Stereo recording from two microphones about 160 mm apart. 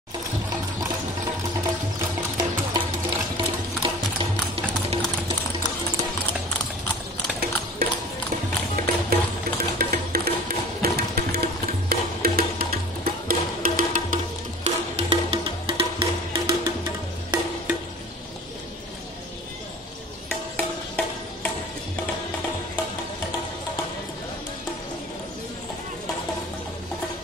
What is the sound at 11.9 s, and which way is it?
Music, 70° right (ahead or behind).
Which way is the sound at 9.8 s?
70° right (ahead or behind).